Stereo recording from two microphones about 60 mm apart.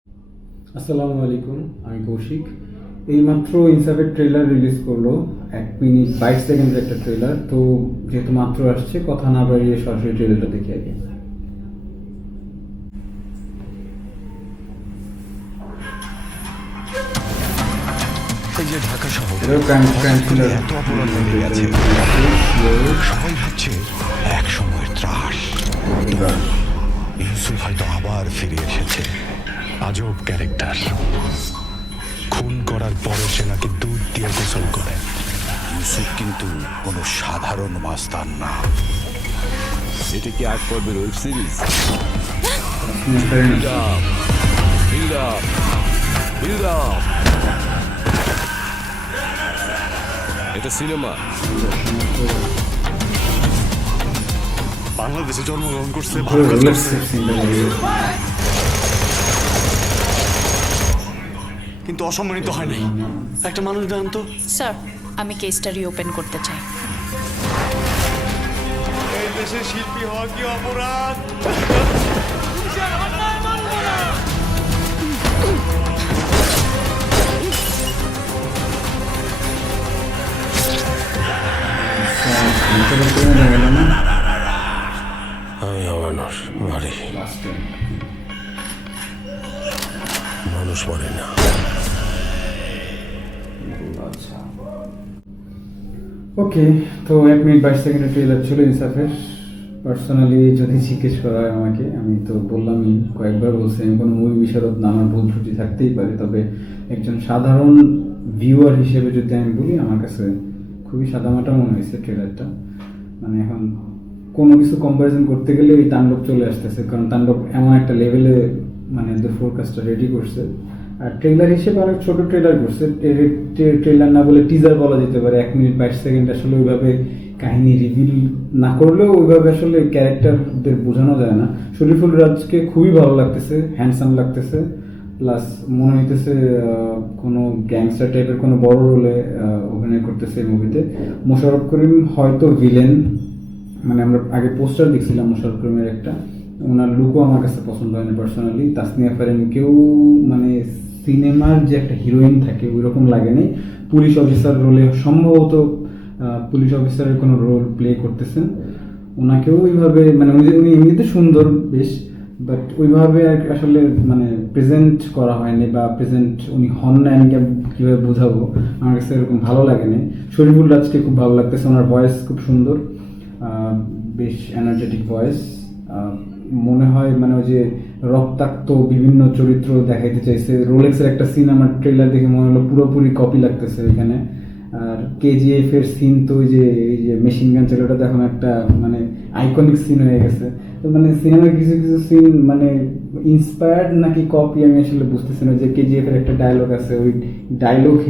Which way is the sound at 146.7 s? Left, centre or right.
Centre.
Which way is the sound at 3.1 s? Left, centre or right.
Centre.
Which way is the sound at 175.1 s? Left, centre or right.
Centre.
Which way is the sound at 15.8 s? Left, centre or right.
Centre.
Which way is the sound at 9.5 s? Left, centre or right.
Right.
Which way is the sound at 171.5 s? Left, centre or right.
Centre.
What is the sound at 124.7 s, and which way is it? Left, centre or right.
Speech, centre.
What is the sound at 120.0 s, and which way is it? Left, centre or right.
A man's voice, centre.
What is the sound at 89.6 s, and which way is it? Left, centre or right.
Music, centre.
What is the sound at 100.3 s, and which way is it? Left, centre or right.
Speech, centre.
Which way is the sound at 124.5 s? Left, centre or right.
Centre.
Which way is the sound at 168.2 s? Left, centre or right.
Centre.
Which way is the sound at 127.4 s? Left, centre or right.
Centre.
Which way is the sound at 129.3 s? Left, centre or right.
Centre.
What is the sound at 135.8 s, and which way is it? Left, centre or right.
Speech, centre.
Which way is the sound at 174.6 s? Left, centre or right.
Centre.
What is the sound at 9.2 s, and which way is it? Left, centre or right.
A man's voice, centre.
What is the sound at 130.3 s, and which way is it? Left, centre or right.
A man's voice, centre.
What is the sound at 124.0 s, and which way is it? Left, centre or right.
Speech, centre.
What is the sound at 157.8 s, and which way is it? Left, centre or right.
A man's voice, centre.